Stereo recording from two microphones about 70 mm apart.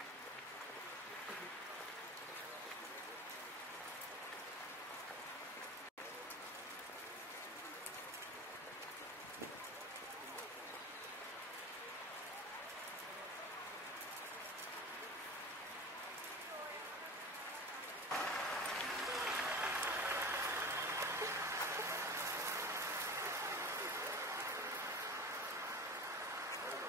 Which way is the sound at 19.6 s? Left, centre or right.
Right.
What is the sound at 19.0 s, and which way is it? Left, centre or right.
Applause, centre.